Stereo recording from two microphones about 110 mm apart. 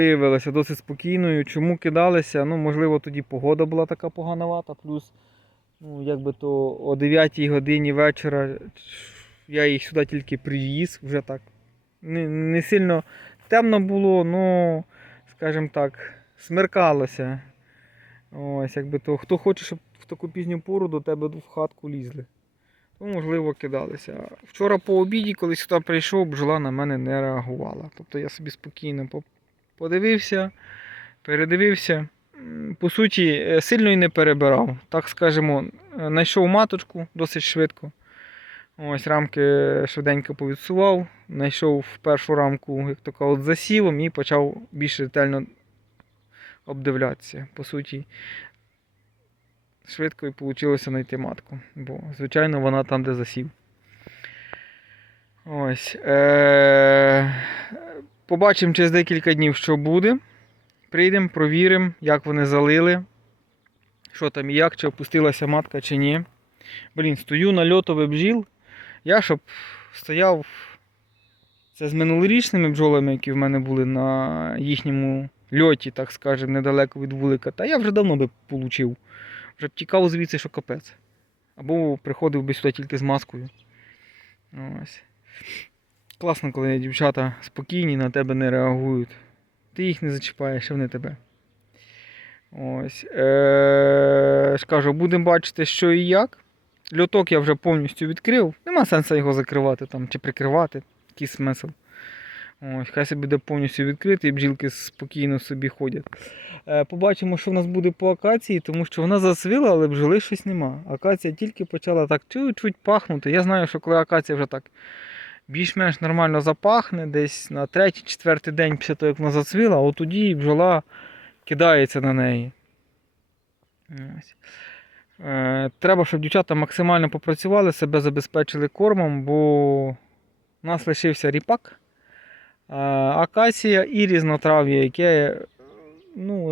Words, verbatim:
Виявилася досить спокійною. Чому кидалися? Ну, можливо, тоді погода була така поганувата, плюс, ну, якби то о дев'ятій годині вечора я їх сюди тільки привіз, вже так. Не, не сильно темно було, ну, скажімо так, смеркалося. Ось, якби то, хто хоче, щоб в таку пізню пору до тебе в хатку лізли, то, можливо, кидалися. Вчора по обіді, коли сюди прийшов, бджола на мене не реагувала. Тобто я собі спокійно подивився, передивився. По суті, сильно і не перебирав. Так скажемо, знайшов маточку досить швидко. Ось, рамки швиденько повідсував, знайшов першу рамку, як така, от засілом і почав більш ретельно обдивлятися. По суті, швидко і вийшло знайти матку, бо, звичайно, вона там, де засів. Ось. Е- Побачимо через декілька днів, що буде. Прийдемо, провіримо, як вони залили, що там і як, чи опустилася матка, чи ні. Блін, стою на льотове бджіл. Я, щоб стояв, це з минулорічними бджолами, які в мене були на їхньому льоті, так скажемо, недалеко від вулика, та я вже давно би получив. Вже б тікав звідси, що капець. Або приходив би сюди тільки з маскою. Ось. Класно, коли дівчата спокійні, на тебе не реагують. Ти їх не зачіпаєш, а вони тебе. Ось. Е-е- кажу, будемо бачити, що і як. Льоток я вже повністю відкрив. Нема сенсу його закривати там, чи прикривати. Який смисл. Ось, хай собі буде повністю відкритий, і бджілки спокійно собі ходять. Е, побачимо, що в нас буде по акації, тому що вона засвіла, але бджоли щось нема. Акація тільки почала так чуть-чуть пахнути. Я знаю, що коли акація вже так більш-менш нормально запахне, десь на третій-четвертий день після того, як вона зацвіла, от тоді бджола кидається на неї. Ось. Е, треба, щоб дівчата максимально попрацювали, себе забезпечили кормом, бо у нас лишився ріпак, акація і різнотрав'я, яке, ну,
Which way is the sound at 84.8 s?
50° left (ahead or behind).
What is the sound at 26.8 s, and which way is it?
Speech, 40° left (ahead or behind).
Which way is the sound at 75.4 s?
55° left (ahead or behind).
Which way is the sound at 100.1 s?
50° left (ahead or behind).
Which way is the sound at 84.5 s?
25° left (ahead or behind).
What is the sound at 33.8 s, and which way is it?
Speech, 70° left (ahead or behind).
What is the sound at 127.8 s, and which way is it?
Speech, 60° left (ahead or behind).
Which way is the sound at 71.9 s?
90° left.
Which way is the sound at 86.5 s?
55° left (ahead or behind).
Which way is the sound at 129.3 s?
55° left (ahead or behind).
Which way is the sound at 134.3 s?
65° left (ahead or behind).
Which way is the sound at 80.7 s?
40° left (ahead or behind).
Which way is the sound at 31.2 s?
50° left (ahead or behind).